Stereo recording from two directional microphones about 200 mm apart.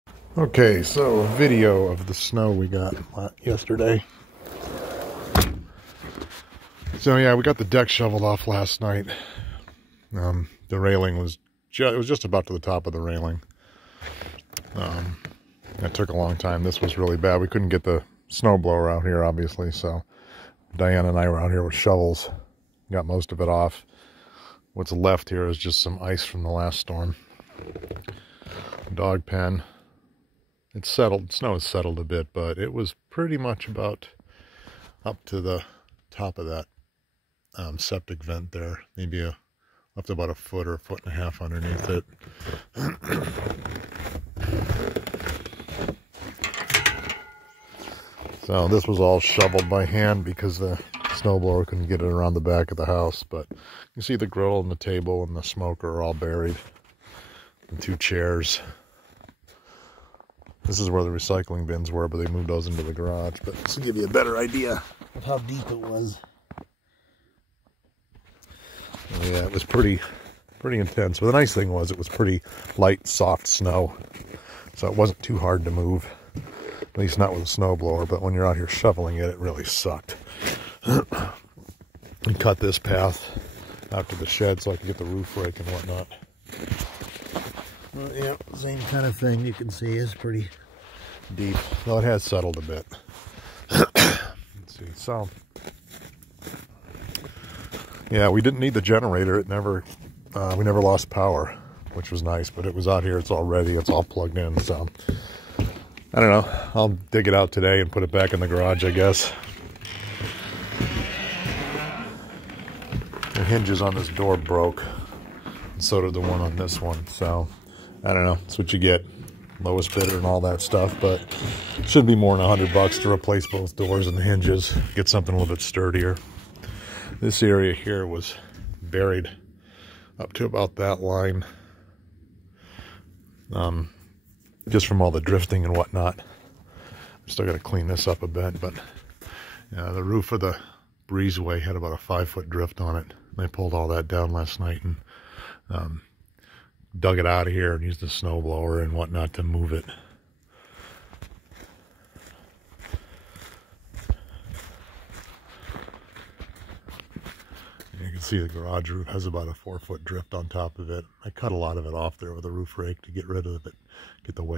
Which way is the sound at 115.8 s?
5° left (ahead or behind).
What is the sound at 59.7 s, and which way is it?
Wheeze, 15° left (ahead or behind).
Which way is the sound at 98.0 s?
10° left (ahead or behind).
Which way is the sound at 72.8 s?
10° left (ahead or behind).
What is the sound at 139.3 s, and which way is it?
Speech, 5° right (ahead or behind).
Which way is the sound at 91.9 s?
15° left (ahead or behind).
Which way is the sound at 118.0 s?
20° left (ahead or behind).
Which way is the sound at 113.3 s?
20° left (ahead or behind).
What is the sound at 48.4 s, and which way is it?
Speech, 15° left (ahead or behind).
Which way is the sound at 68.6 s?
45° left (ahead or behind).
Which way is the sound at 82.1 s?
25° left (ahead or behind).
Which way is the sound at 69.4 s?
30° left (ahead or behind).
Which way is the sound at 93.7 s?
Centre (ahead or behind).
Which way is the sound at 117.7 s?
25° left (ahead or behind).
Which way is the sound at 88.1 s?
40° left (ahead or behind).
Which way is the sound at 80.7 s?
15° left (ahead or behind).